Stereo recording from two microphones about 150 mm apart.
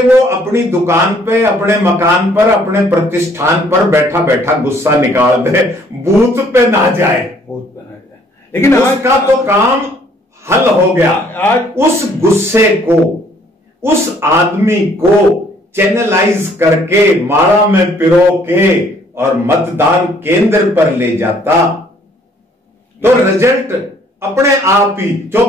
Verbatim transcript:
वो अपनी दुकान पे, अपने मकान पर, अपने प्रतिष्ठान पर बैठा बैठा गुस्सा निकाल दे, बूथ पे ना जाए, बूथ पे ना जाए। लेकिन उसका तो काम हल हो गया। आज उस गुस्से को, उस आदमी को चैनलाइज करके माला में पिरो के और मतदान केंद्र पर ले जाता तो रिजल्ट अपने आप ही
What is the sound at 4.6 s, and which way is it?
A man's voice, 15° right (ahead or behind).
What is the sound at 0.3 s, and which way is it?
A man's voice, 15° right (ahead or behind).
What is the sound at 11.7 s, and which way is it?
A man's voice, 15° right (ahead or behind).